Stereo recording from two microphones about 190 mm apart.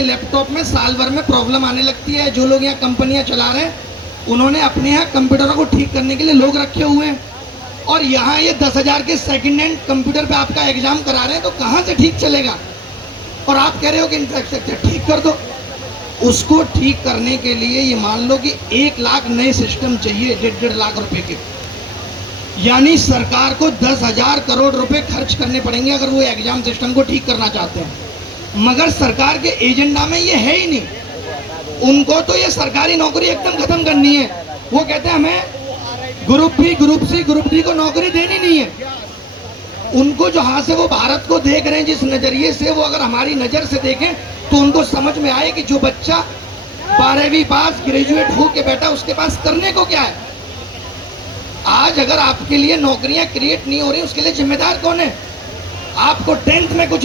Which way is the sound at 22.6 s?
60° right (ahead or behind).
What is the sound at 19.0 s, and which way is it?
A man's voice, 60° right (ahead or behind).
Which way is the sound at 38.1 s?
60° right (ahead or behind).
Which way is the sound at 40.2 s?
60° right (ahead or behind).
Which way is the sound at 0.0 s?
60° right (ahead or behind).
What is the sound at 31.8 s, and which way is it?
A man's voice, 60° right (ahead or behind).